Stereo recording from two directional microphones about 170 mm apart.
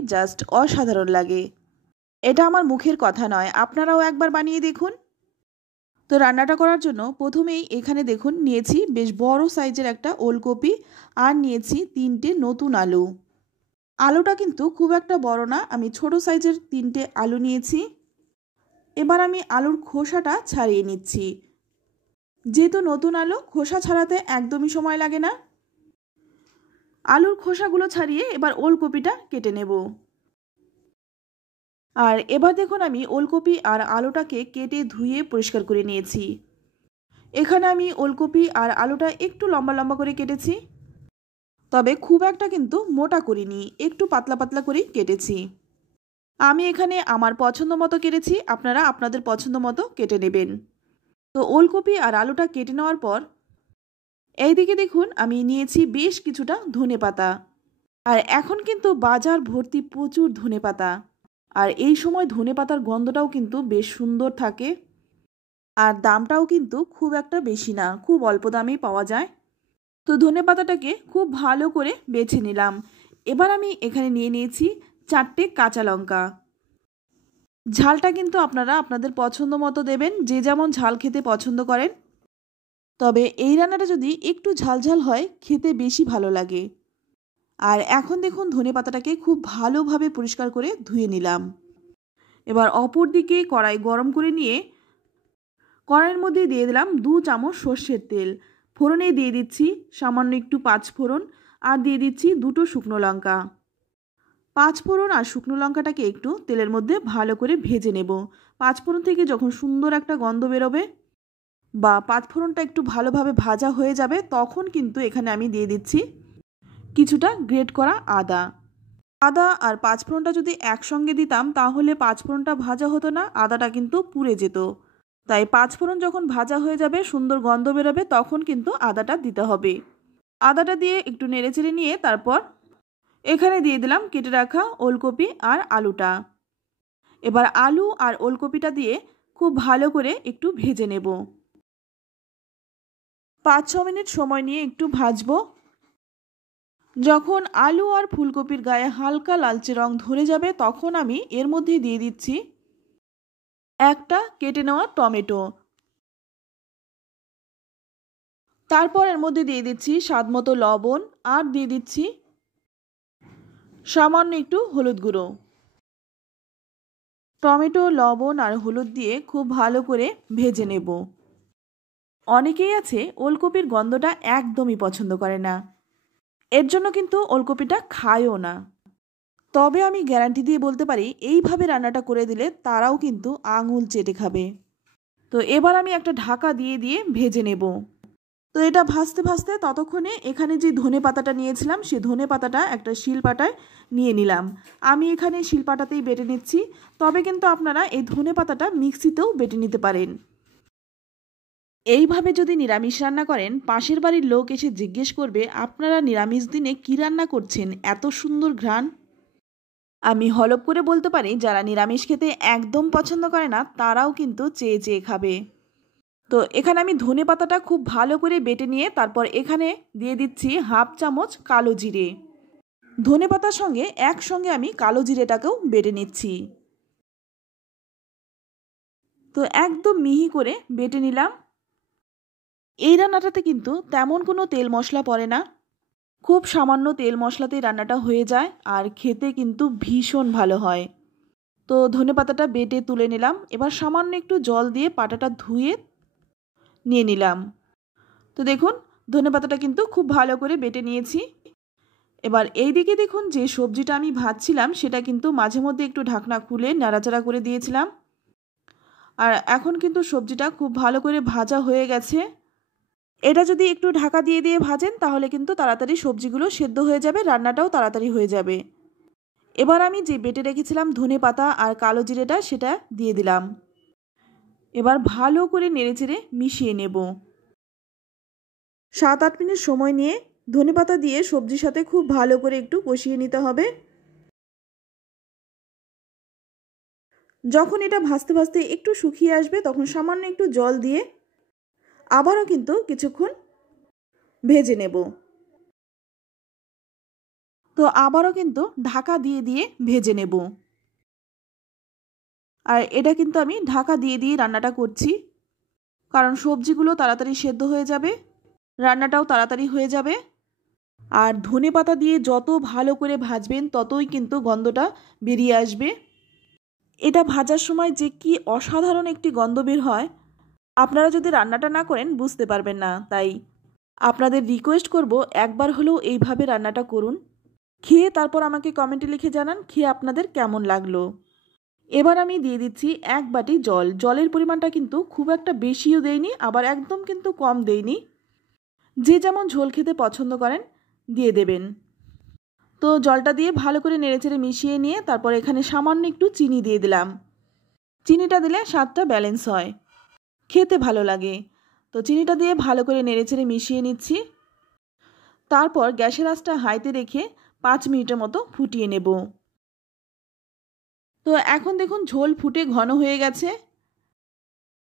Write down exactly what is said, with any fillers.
Just অসাধারণ লাগে। এটা আমার মুখের কথা নয়, আপনারাও একবার বানিয়ে দেখুন। তো রান্নাটা করার জন্য প্রথমেই এখানে দেখুন নিয়েছি বেশ বড় সাইজের একটা ওলকপি আর নিয়েছি তিনটে নতুন আলু। আলুটা কিন্তু খুব একটা বড় না, আমি ছোট সাইজের তিনটে আলু নিয়েছি। এবার আমি আলুর খোসাটা ছাড়িয়ে নিচ্ছি। যেহেতু নতুন আলু, খোসা ছাড়াতে একদমই সময় লাগে না। আলুর খোসাগুলো ছাড়িয়ে এবার ওলকপিটা কেটে নেব। আর এবার দেখুন আমি ওলকপি আর আলুটাকে কেটে ধুয়ে পরিষ্কার করে নিয়েছি। এখানে আমি ওলকপি আর আলুটা একটু লম্বা লম্বা করে কেটেছি, তবে খুব একটা কিন্তু মোটা করিনি, একটু পাতলা পাতলা করে কেটেছি। আমি এখানে আমার পছন্দ মতো কেটেছি, আপনারা আপনাদের পছন্দ মতো কেটে নেবেন। তো ওলকপি আর আলুটা কেটে নেওয়ার পর এইদিকে দেখুন আমি নিয়েছি বেশ কিছুটা ধনেপাতা। আর এখন কিন্তু বাজার ভর্তি প্রচুর ধনেপাতা, আর এই সময় ধনেপাতার গন্ধটাও কিন্তু বেশ সুন্দর থাকে। আর দামটাও কিন্তু খুব একটা বেশি না, খুব অল্প দামেই পাওয়া যায়। তো ধনেপাতাটাকে খুব ভালো করে বেছে নিলাম। এবার আমি এখানে নিয়ে নিয়েছি চারটে কাঁচা লঙ্কা। ঝালটা কিন্তু আপনারা আপনাদের পছন্দ মতো দেবেন, যে যেমন ঝাল খেতে পছন্দ করেন। তবে এই রান্নাটা যদি একটু ঝালঝাল হয় খেতে বেশি ভালো লাগে। আর এখন দেখুন ধনেপাতাটাকে খুব ভালোভাবে পরিষ্কার করে ধুয়ে নিলাম। এবার অপর দিকে কড়াই গরম করে নিয়ে কড়াইয়ের মধ্যে দিয়ে দিলাম দু চামচ সর্ষের তেল। ফোড়নে দিয়ে দিচ্ছি সামান্য একটু পাঁচ ফোড়ন আর দিয়ে দিচ্ছি দুটো শুকনো লঙ্কা। পাঁচ ফোড়ন আর শুকনো লঙ্কাটাকে একটু তেলের মধ্যে ভালো করে ভেজে নেব। পাঁচ ফোড়ন থেকে যখন সুন্দর একটা গন্ধ বেরোবে বা পাঁচ ফোড়নটা একটু ভালোভাবে ভাজা হয়ে যাবে, তখন কিন্তু এখানে আমি দিয়ে দিচ্ছি কিছুটা গ্রেট করা আদা। আদা আর পাঁচ ফোড়নটা যদি একসঙ্গে দিতাম তাহলে পাঁচ ফোড়নটা ভাজা হতো না, আদাটা কিন্তু পুড়ে যেত। তাই পাঁচ ফোড়ন যখন ভাজা হয়ে যাবে, সুন্দর গন্ধ বেরোবে, তখন কিন্তু আদাটা দিতে হবে। আদাটা দিয়ে একটু নেড়েচেড়ে নিয়ে তারপর এখানে দিয়ে দিলাম কেটে রাখা ওলকপি আর আলুটা। এবার আলু আর ওলকপিটা দিয়ে খুব ভালো করে একটু ভেজে নেব। পাঁচ ছ মিনিট সময় নিয়ে একটু ভাজবো। যখন আলু আর ফুলকপির গায়ে হালকা লালচে রং ধরে যাবে, তখন আমি এর মধ্যে দিয়ে দিচ্ছি একটা কেটে নেওয়া টমেটো। তারপর এর মধ্যে দিয়ে দিচ্ছি স্বাদ মতো লবণ আর দিয়ে দিচ্ছি সামান্য একটু হলুদ গুঁড়ো। টমেটো, লবণ আর হলুদ দিয়ে খুব ভালো করে ভেজে নেব। অনেকেই আছে ওলকপির গন্ধটা একদমই পছন্দ করে না, এর জন্য কিন্তু ওলকপিটা খায়ও না। তবে আমি গ্যারান্টি দিয়ে বলতে পারি এইভাবে রান্নাটা করে দিলে তারাও কিন্তু আঙুল চেটে খাবে। তো এবার আমি একটা ঢাকা দিয়ে দিয়ে ভেজে নেব। তো এটা ভাজতে ভাজতে ততক্ষণে এখানে যে ধনে পাতাটা নিয়েছিলাম সেই ধনে পাতাটা একটা শিলপাটায় নিয়ে নিলাম। আমি এখানে শিলপাটাতেই বেটে নিচ্ছি, তবে কিন্তু আপনারা এই ধনে পাতাটা মিক্সিতেও বেটে নিতে পারেন। এইভাবে যদি নিরামিষ রান্না করেন, পাশের বাড়ির লোক এসে জিজ্ঞেস করবে আপনারা নিরামিষ দিনে কী রান্না করছেন, এত সুন্দর ঘ্রাণ। আমি হলপ করে বলতে পারি যারা নিরামিষ খেতে একদম পছন্দ করে না তারাও কিন্তু চেয়ে চেয়ে খাবে। তো এখানে আমি ধনে পাতাটা খুব ভালো করে বেটে নিয়ে তারপর এখানে দিয়ে দিচ্ছি হাফ চামচ কালো জিরে। ধনে পাতার সঙ্গে একসঙ্গে আমি কালো জিরেটাকেও বেটে নিচ্ছি। তো একদম মিহি করে বেটে নিলাম। এই রান্নাটাতে কিন্তু তেমন কোনো তেল মশলা পড়ে না, খুব সামান্য তেল মশলাতেই রান্নাটা হয়ে যায় আর খেতে কিন্তু ভীষণ ভালো হয়। তো ধনে পাতাটা বেটে তুলে নিলাম। এবার সামান্য একটু জল দিয়ে পাটাটা ধুয়ে নিয়ে নিলাম। তো দেখুন ধনে পাতাটা কিন্তু খুব ভালো করে বেটে নিয়েছি। এবার এই দিকে দেখুন যে সবজিটা আমি ভাজছিলাম সেটা কিন্তু মাঝে মধ্যে একটু ঢাকনা খুলে নাড়াচাড়া করে দিয়েছিলাম। আর এখন কিন্তু সবজিটা খুব ভালো করে ভাজা হয়ে গেছে। এটা যদি একটু ঢাকা দিয়ে দিয়ে ভাজেন তাহলে কিন্তু তাড়াতাড়ি সবজিগুলো সেদ্ধ হয়ে যাবে, রান্নাটাও তাড়াতাড়ি হয়ে যাবে। এবার আমি যে বেটে রেখেছিলাম ধনে পাতা আর কালো জিরেটা সেটা দিয়ে দিলাম। এবার ভালো করে নেড়েচেড়ে মিশিয়ে নেব। সাত আট মিনিট সময় নিয়ে ধনে পাতা দিয়ে সবজির সাথে খুব ভালো করে একটু কষিয়ে নিতে হবে। যখন এটা ভাজতে ভাজতে একটু শুকিয়ে আসবে তখন সামান্য একটু জল দিয়ে আবারও কিন্তু কিছুক্ষণ ভেজে নেব। তো আবারও কিন্তু ঢাকা দিয়ে দিয়ে ভেজে নেব। আর এটা কিন্তু আমি ঢাকা দিয়ে দিয়ে রান্নাটা করছি, কারণ সবজিগুলো তাড়াতাড়ি সেদ্ধ হয়ে যাবে, রান্নাটাও তাড়াতাড়ি হয়ে যাবে। আর ধনে পাতা দিয়ে যত ভালো করে ভাজবেন ততই কিন্তু গন্ধটা বেরিয়ে আসবে। এটা ভাজার সময় যে কি অসাধারণ একটি গন্ধ বের হয়, আপনারা যদি রান্নাটা না করেন বুঝতে পারবেন না। তাই আপনাদের রিকোয়েস্ট করব একবার হলেও এইভাবে রান্নাটা করুন, খেয়ে তারপর আমাকে কমেন্টে লিখে জানান খেয়ে আপনাদের কেমন লাগলো। এবার আমি দিয়ে দিচ্ছি এক বাটি জল। জলের পরিমাণটা কিন্তু খুব একটা বেশিও দেইনি, আবার একদম কিন্তু কম দেইনি, যে যেমন ঝোল খেতে পছন্দ করেন দিয়ে দেবেন। তো জলটা দিয়ে ভালো করে নেড়েচেড়ে মিশিয়ে নিয়ে তারপর এখানে সামান্য একটু চিনি দিয়ে দিলাম। চিনিটা দিলে স্বাদটা ব্যালেন্স হয়, খেতে ভালো লাগে। তো চিনিটা দিয়ে ভালো করে নেড়েচেড়ে মিশিয়ে নিচ্ছি। তারপর গ্যাসের আঁচটা হাইতে রেখে পাঁচ মিনিটের মতো ফুটিয়ে নেব। তো এখন দেখুন ঝোল ফুটে ঘন হয়ে গেছে।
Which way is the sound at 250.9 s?
30° right (ahead or behind).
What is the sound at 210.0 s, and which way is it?
Speech, 35° right (ahead or behind).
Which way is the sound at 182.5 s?
40° right (ahead or behind).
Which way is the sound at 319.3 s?
30° right (ahead or behind).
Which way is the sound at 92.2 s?
30° right (ahead or behind).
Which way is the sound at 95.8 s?
20° right (ahead or behind).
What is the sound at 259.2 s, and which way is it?
A woman's voice, 30° right (ahead or behind).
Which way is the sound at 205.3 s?
35° right (ahead or behind).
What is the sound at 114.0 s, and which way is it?
A woman's voice, 25° right (ahead or behind).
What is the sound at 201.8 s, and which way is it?
Speech, 35° right (ahead or behind).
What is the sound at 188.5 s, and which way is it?
Speech, 35° right (ahead or behind).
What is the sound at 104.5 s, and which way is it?
A woman's voice, 25° right (ahead or behind).